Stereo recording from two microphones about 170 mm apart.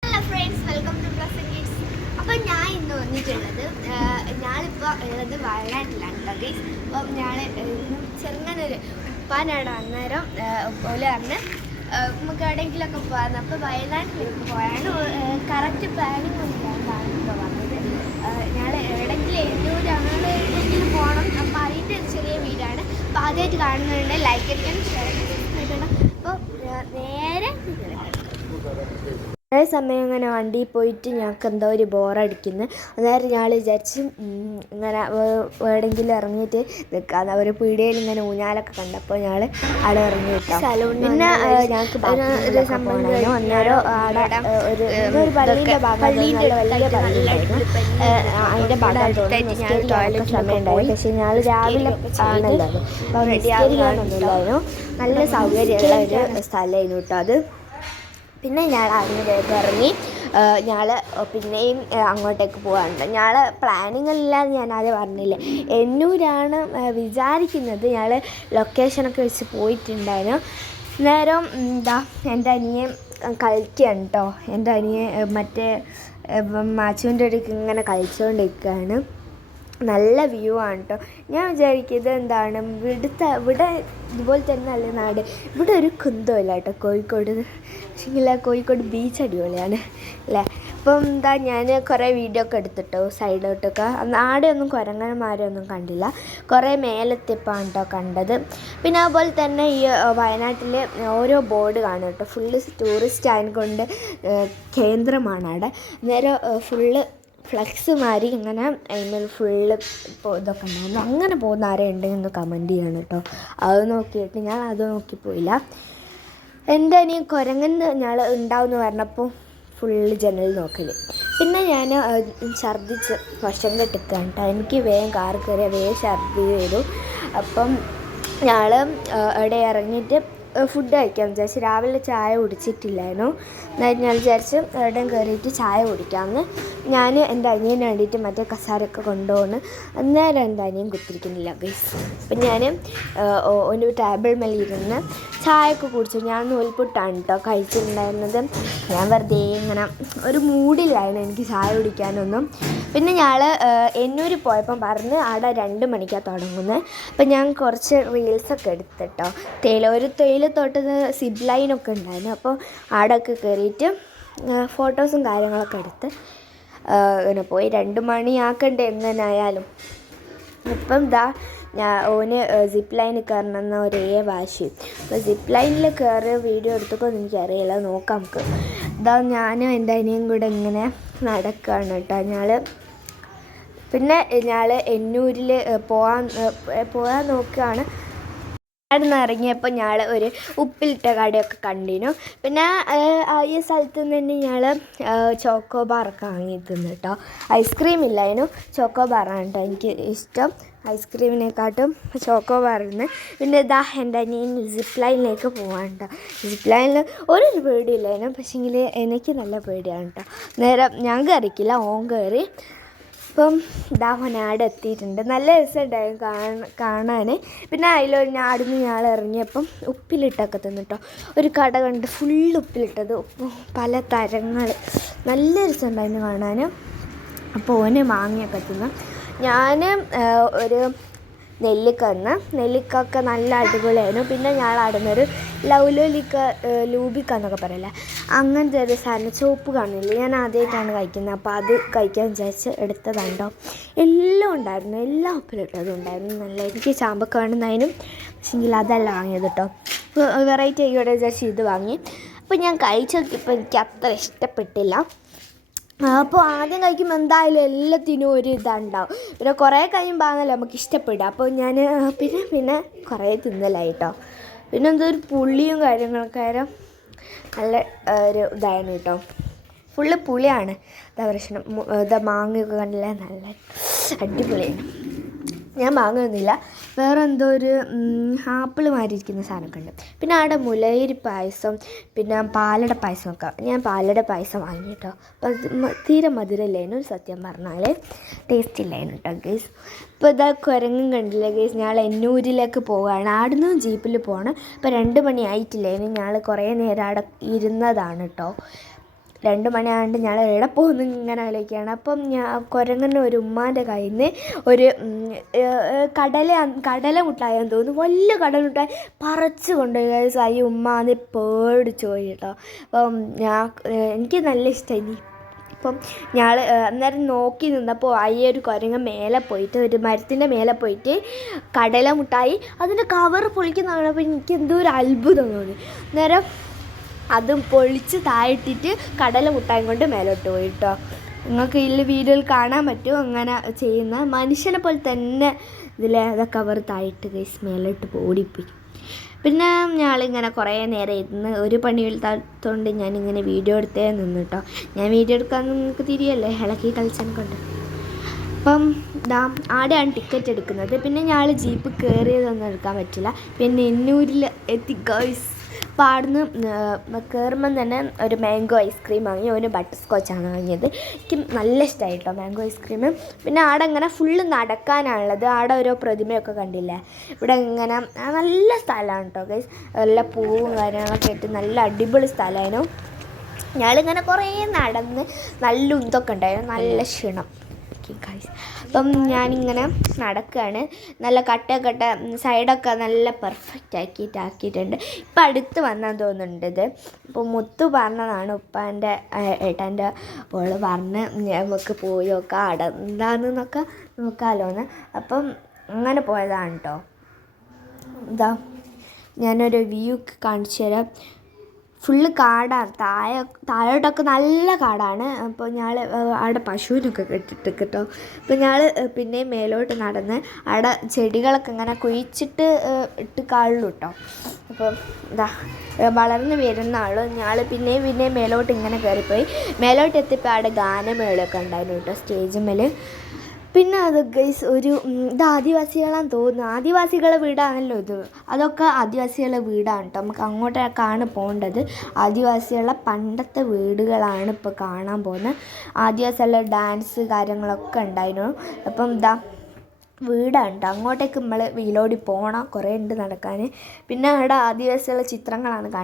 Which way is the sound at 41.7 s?
25° left (ahead or behind).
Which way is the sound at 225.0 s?
25° left (ahead or behind).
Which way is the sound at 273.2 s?
20° right (ahead or behind).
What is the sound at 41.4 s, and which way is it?
A child's voice, 10° right (ahead or behind).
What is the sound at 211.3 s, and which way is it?
A child's voice, centre (ahead or behind).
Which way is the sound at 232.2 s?
5° left (ahead or behind).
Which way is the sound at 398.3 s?
10° left (ahead or behind).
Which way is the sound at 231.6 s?
20° left (ahead or behind).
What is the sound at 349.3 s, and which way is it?
Speech, centre (ahead or behind).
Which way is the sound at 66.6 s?
20° left (ahead or behind).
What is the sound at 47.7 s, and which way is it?
A woman's voice, 5° left (ahead or behind).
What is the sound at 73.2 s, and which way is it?
A woman's voice, 5° right (ahead or behind).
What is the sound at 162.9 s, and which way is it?
A woman's voice, centre (ahead or behind).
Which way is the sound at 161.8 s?
15° left (ahead or behind).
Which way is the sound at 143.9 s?
5° right (ahead or behind).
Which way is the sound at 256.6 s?
20° left (ahead or behind).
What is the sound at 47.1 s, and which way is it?
Vehicle, 30° left (ahead or behind).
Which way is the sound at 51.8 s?
20° left (ahead or behind).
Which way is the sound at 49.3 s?
Centre (ahead or behind).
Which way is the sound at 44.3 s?
Centre (ahead or behind).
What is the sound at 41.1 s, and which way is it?
A woman's voice, 10° left (ahead or behind).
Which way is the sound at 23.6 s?
5° left (ahead or behind).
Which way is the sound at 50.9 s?
15° right (ahead or behind).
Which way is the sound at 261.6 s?
10° left (ahead or behind).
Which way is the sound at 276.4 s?
5° left (ahead or behind).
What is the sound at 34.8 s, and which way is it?
A woman's voice, 5° left (ahead or behind).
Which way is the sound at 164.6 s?
10° left (ahead or behind).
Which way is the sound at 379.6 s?
15° left (ahead or behind).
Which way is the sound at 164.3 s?
20° left (ahead or behind).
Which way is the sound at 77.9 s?
20° left (ahead or behind).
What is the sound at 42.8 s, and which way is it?
A woman's voice, 10° left (ahead or behind).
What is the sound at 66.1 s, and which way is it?
A woman's voice, 30° left (ahead or behind).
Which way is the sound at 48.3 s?
25° left (ahead or behind).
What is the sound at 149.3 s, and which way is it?
Speech, 25° left (ahead or behind).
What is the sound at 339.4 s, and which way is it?
Speech, centre (ahead or behind).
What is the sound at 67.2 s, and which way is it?
A woman's voice, 5° left (ahead or behind).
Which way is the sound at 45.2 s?
15° left (ahead or behind).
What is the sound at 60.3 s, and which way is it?
A woman's voice, 40° left (ahead or behind).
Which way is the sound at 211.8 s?
10° right (ahead or behind).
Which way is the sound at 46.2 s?
25° left (ahead or behind).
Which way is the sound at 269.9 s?
Centre (ahead or behind).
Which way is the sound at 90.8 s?
10° left (ahead or behind).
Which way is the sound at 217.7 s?
10° left (ahead or behind).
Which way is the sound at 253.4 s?
20° left (ahead or behind).